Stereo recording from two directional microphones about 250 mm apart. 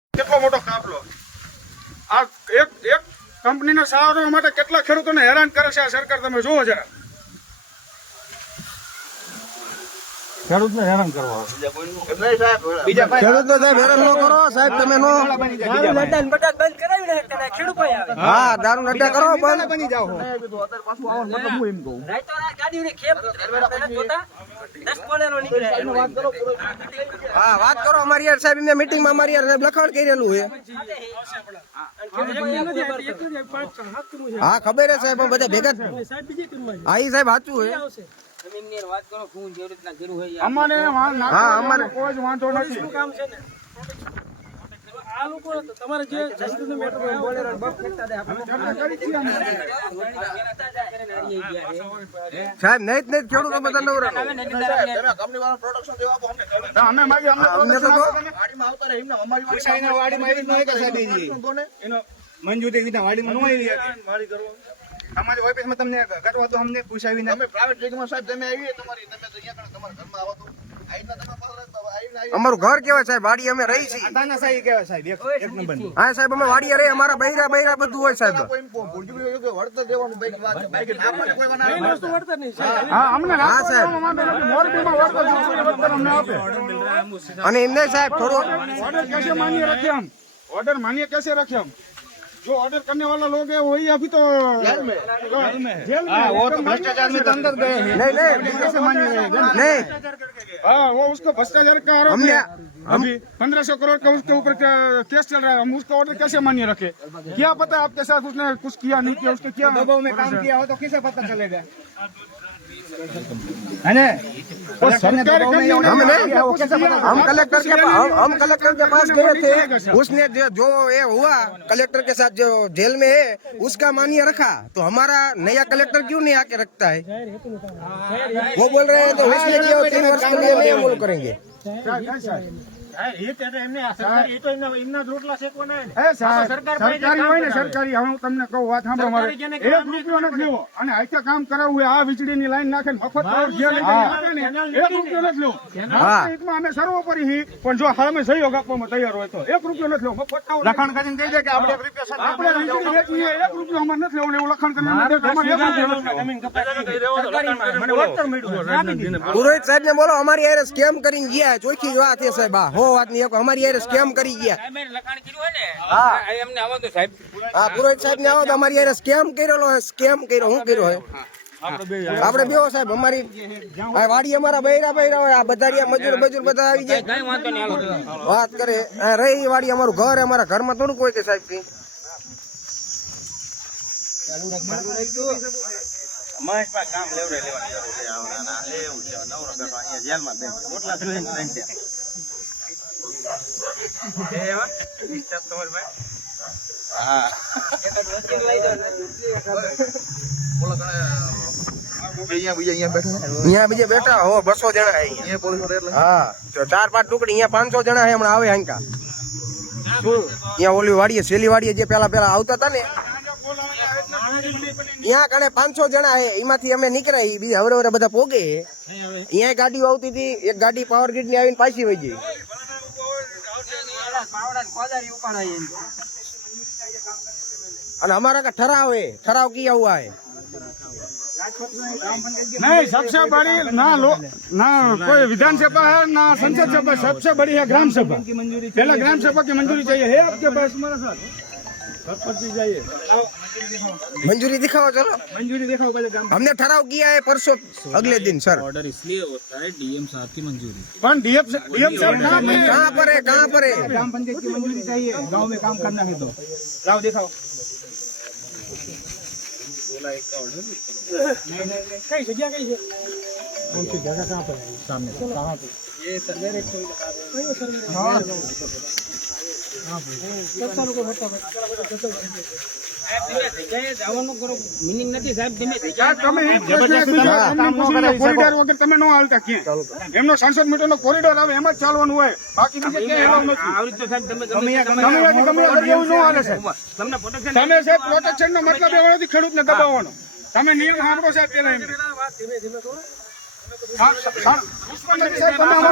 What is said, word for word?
કેટલો મોટો કાફલો આ એક એક કંપનીને સાવરવા માટે કેટલા ખેડૂતોને હેરાન કરે છે આ સરકાર. તમે જુઓ જરા, ખેડૂતને હેરાન કરવા ખેડૂતો સાહેબ હેરાન ન કરો સાહેબ. તમે નો હા દારૂ અડ્ડા કરો બંધ બની જાઓ. હા વાત કરો અમારી યાર સાહેબ. એમને મીટિંગ માં અમારી યાર લખાણ કરેલું છે. હા ખબર છે સાહેબ, બધા ભેગા હા એ સાહેબ સાચું છે. અમારે હા અમારે કોઈ જ વાંધો નથી. આ લોકો તમારે જે જસ્ટિસનું મેટર બોલેરો બફ કરતા દે આપણે સાહેબ નહીં નહીં ખેડૂતો બધા નવરા અમે કંપની વાળો પ્રોડક્શન દેવા આપો અમને અમે માગી અમને ગાડીમાં આવતા રહે એમને અમારી વાડીમાં વાડીમાં આવી ન હોય કે સાહેબ એનો મંજૂરી વિના વાડીમાં ન આવી મારી કરવા અમારી ઓફિસમાં તમને કરવા તો અમને પૂછાવીને અમે પ્રાઇવેટ જગ્યામાં સાહેબ તમે આવીએ તમારી તમે તો અહીંયા તમારા ઘરમાં આવો તો આઈના તમે અમારું ઘર કેવાય સાહેબ, વાડી અમે રહી છીએ. દાના સાહેબ કેવાય સાહેબ એક એક નંબર ની. હા સાહેબ અમે વાડીએ રહી, અમારા બૈરા બૈરા બધું હોય સાહેબ. વળતર દેવાનું બાઈક વાત બાઈક આપણે કોઈ વાના નહીં વસ્તુ વળતર નહીં સાહેબ. હા અમને હા સાહેબ મોરબીમાં વળતર વળતર અમને આપે. અને એમને સાહેબ થોડો ઓર્ડર कैसे मानिए रखे हम ऑर्डर मानिए कैसे रखे हम जो ऑर्डर करने वाला लोग है वही अभी तो जेल में जेल में जेल में वो तो भ्रष्टाचार में तो अंदर गए हैं. नहीं नहीं कैसे मानिए नहीं हाँ वो उसको भ्रष्टाचार का आरोप है. अभी पंद्रह सौ करोड़ का उसके ऊपर केस चल रहा है. हम उसका ऑर्डर कैसे मानिए रखे? क्या पता आपके साथ उसने कुछ किया नहीं किया, उसके क्या दबाव में काम किया हो तो किसे पता चलेगा? हम कलेक्टर के हम कलेक्टर के पास गए थे, उसने जो ये हुआ कलेक्टर के साथ जो जेल में है उसका मानिए रखा, तो हमारा नया कलेक्टर क्यों नहीं आके रखता है? वो बोल रहे हैं तो उसने किया तीन वर्ष के लिए नहीं अमल करेंगे. સરકારી હું તમને કહું વાત સાંભળો, મારે એક રૂપિયો નથી લેવો અને આખા કામ કરાવવું આ વીજળીની લાઈન નાખે મફત એક રૂપિયો નથી લેવો. અમે સર્વોપરી હી પણ જો હાલમાં સહયોગ આપવામાં તૈયાર હોય તો એક રૂપિયો નથી લેવો. મફત લખાણ કરીને કહી દે કે આપણે એક રૂપિયો આપણે વીજળી વેચીએ એક રૂપિયો અમારે નથી લેવો એવું લખાણ કરીને પુરોહિત સાહેબ ને બોલો અમારી યારે સ્કેમ કરીને ગયા. ચોખ્ખી વાત છે સાહેબ, હો વાત નહીં અમારી યારે સ્કેમ કરી ગયા. હા એમને આવો તો સાહેબ હા પુરોહિત સાહેબ ને આવો તો અમારી યારે સ્કેમ કરેલો હે. સ્કેમ કર્યો હું કર્યો હે આપણે બેવો સાહેબ. અમારી વાડી અમારા બૈરા બૈરા હોય આ બધા મજૂર મજૂર બધા આવી જાય વાત કરે રહી વાડી અમારું ઘર અમારા ઘરમાં થોડું કોઈ કે સાહેબ કઈ મહેશભાઈ કામ લેવડે લેવાની જરૂર છે. આવવાના લેવું છે નવરો બેઠો અહીંયા જેલમાં બે રોટલા જોઈને ત્રણ છે એ હા વિચાર તમાર ભાઈ હા એ તો વચ્ચે લઈ દો બોલો કને અહીંયા બીજા અહીંયા બેઠા અહીંયા બીજે બેઠા હો બસો જણા અહીંયા પોલીસ એટલે હા તો ચાર પાંચ ટુકડી અહીંયા પાંચસો જણા હે હમણાં આવે આંકા શું અહીંયા ઓલી વાડીએ સેલી વાડીએ જે પેલા પેલા આવતા હતા ને यहाँ कने पांचसौ जना है एमांथी अमे निकळ्या बीजा हवरे हवरे बधा पोगे અહીંયા ગાડીઓ આવતી હતી એક ગાડી પાવર ગ્રીડ ની આવીને પાછી વઈ ગઈ અને हमारा का ठराव है ठराव किया हुआ है नहीं सबसे बड़ी ना लो ना कोई विधानसभा है ना संसद सभा सबसे बड़ी है ग्राम सभा पहले ग्राम सभा की मंजूरी चाहिए है आपके पास हमारा साथ चाहिए मंजूरी दिखाओ चलो मंजूरी दिखाओ पहले हमने ठराव किया है परसों अगले दिन सर ऑर्डर इसलिए होता है डीएम साहब की मंजूरी पर डीएम डीएम साहब कहाँ पर है कहाँ पर है ग्राम पंचायत की मंजूरी चाहिए गांव में काम करना है तो लाओ दिखाओ कई जगह कई है कौन सी जगह कहाँ पर है सामने कहाँ पे ये सर्वे एक्शन हाँ मीनिंग નથી સાહેબ તમે કોરિડોર વગર તમે નો હાલતા ક્યાં એમનો સાંસદ મીટરનો કોરિડોર આવે એમ જ ચાલવાનું હોય બાકી બીજે ક્યાં નથી આવી તો સાહેબ તમે ગમે ગમે ગમે એવું નો હાલે સાહેબ તમને પ્રોટેક્શન તમે સાહેબ પ્રોટેક્શન નો મતલબ એવો નથી ખેડૂતને દબાવવાનો તમે નિયમ સાંભળો સાહેબ પેલા એમ ધીમે ધીમે કરો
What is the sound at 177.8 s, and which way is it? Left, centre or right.
A man's voice, centre.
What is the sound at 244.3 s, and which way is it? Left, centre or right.
Speech, left.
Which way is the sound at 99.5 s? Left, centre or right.
Centre.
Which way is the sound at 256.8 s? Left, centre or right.
Left.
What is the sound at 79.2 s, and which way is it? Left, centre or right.
A man's voice, right.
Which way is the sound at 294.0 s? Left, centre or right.
Centre.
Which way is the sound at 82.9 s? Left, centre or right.
Centre.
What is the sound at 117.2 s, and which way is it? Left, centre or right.
A man's voice, centre.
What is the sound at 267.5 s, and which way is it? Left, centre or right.
Speech, centre.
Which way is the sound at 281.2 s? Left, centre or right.
Left.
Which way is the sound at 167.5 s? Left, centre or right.
Centre.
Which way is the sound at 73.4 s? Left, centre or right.
Centre.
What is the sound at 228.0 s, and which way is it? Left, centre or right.
A man's voice, centre.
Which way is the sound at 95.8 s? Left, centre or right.
Left.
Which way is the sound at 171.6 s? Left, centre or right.
Centre.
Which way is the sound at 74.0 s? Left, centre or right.
Right.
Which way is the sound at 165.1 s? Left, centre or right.
Centre.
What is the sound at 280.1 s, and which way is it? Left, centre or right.
Speech, left.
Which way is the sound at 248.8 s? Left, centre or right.
Centre.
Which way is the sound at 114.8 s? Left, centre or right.
Left.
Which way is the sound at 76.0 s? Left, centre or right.
Centre.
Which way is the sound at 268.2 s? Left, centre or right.
Left.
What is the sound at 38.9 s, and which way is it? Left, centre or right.
Speech, centre.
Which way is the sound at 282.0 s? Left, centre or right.
Centre.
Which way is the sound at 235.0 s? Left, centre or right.
Centre.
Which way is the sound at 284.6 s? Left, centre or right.
Right.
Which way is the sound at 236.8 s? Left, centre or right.
Left.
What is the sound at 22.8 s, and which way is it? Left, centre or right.
A man's voice, centre.